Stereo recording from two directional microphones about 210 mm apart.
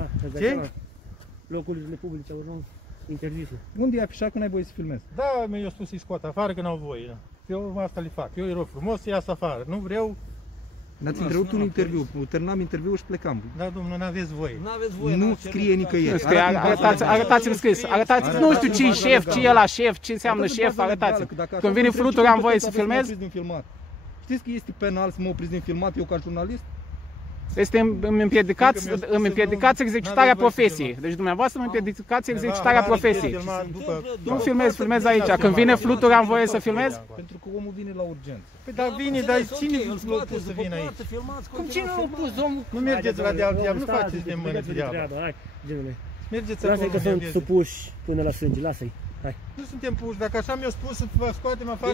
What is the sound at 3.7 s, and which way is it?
Speech, 40° left (ahead or behind).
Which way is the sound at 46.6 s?
55° right (ahead or behind).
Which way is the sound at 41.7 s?
50° right (ahead or behind).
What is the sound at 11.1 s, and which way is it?
Speech, 50° left (ahead or behind).